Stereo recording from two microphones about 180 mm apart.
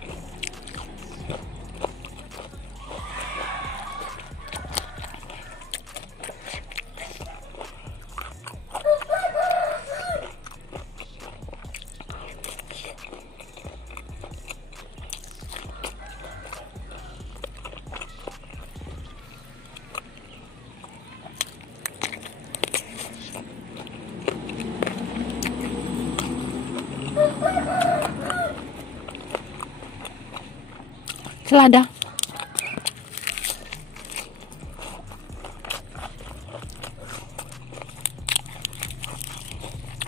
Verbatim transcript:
Selada.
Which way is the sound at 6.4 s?
40° left (ahead or behind).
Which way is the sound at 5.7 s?
70° left (ahead or behind).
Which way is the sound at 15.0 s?
35° left (ahead or behind).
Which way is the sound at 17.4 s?
15° left (ahead or behind).